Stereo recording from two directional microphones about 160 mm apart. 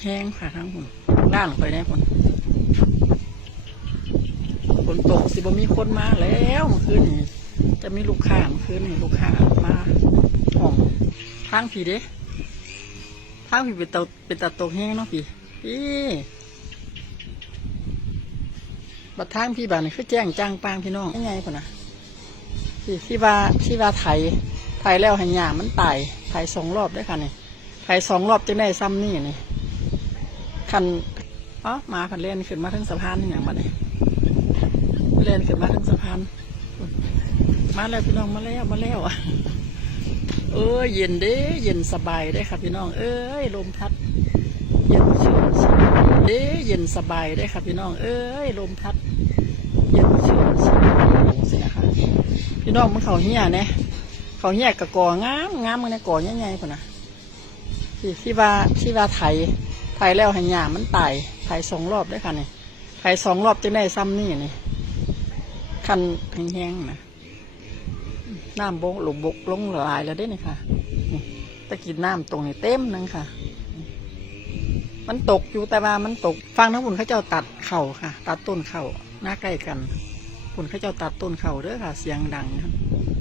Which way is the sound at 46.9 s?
5° left (ahead or behind).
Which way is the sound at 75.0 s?
10° right (ahead or behind).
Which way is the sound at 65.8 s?
15° right (ahead or behind).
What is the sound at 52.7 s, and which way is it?
Speech, centre (ahead or behind).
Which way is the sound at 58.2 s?
15° right (ahead or behind).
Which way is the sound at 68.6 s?
Centre (ahead or behind).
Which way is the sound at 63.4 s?
15° right (ahead or behind).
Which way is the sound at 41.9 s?
5° left (ahead or behind).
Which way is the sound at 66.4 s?
Centre (ahead or behind).